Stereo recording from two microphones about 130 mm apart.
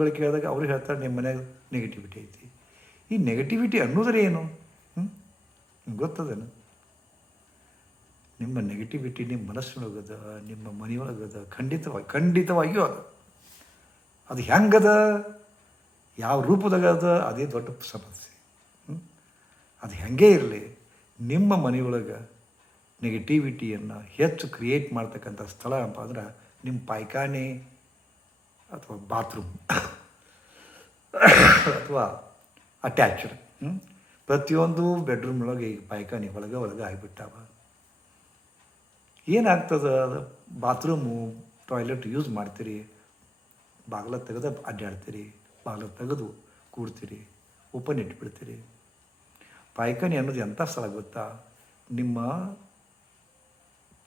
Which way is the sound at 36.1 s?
15° right (ahead or behind).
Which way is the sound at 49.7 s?
10° right (ahead or behind).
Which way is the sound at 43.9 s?
20° right (ahead or behind).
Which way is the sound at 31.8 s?
15° right (ahead or behind).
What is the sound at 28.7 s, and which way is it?
Speech, 10° right (ahead or behind).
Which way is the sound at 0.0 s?
15° right (ahead or behind).